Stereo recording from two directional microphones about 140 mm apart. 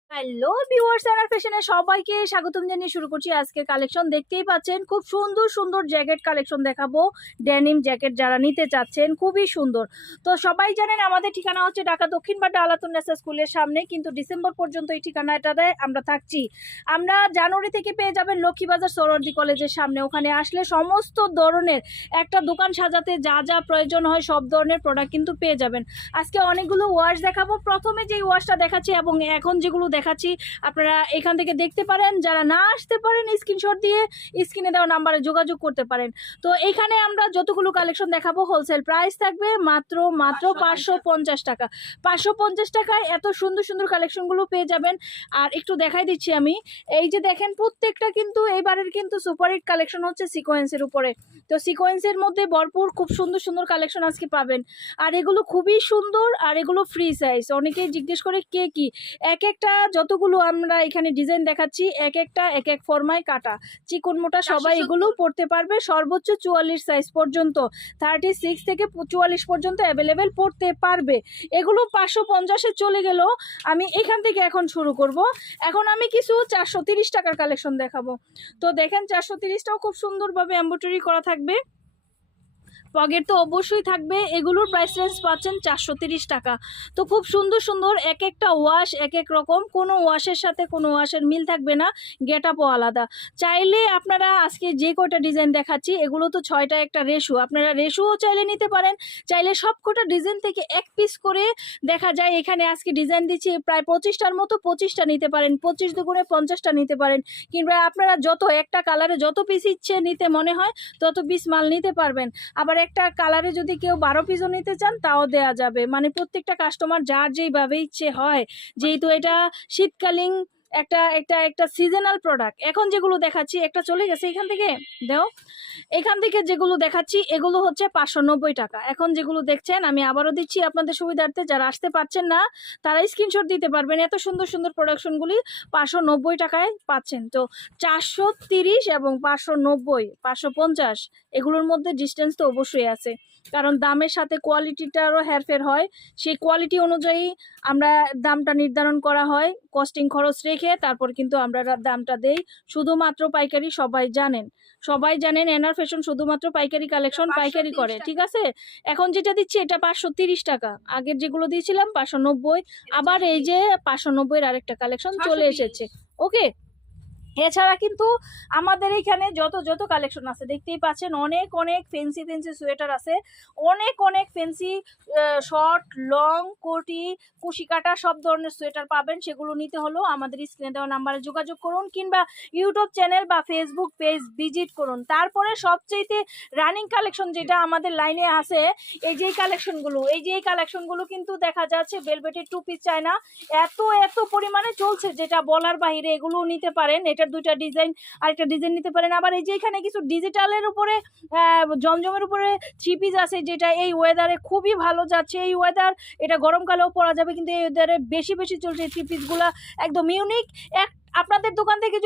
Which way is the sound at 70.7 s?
25° left (ahead or behind).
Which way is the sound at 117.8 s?
40° left (ahead or behind).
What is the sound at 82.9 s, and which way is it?
Speech, 55° left (ahead or behind).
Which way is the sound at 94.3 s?
40° left (ahead or behind).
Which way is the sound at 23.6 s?
35° left (ahead or behind).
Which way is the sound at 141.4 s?
30° left (ahead or behind).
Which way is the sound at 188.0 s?
20° left (ahead or behind).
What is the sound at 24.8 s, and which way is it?
A woman's voice, 40° left (ahead or behind).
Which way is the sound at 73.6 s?
20° left (ahead or behind).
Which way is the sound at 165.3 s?
35° left (ahead or behind).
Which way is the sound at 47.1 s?
30° left (ahead or behind).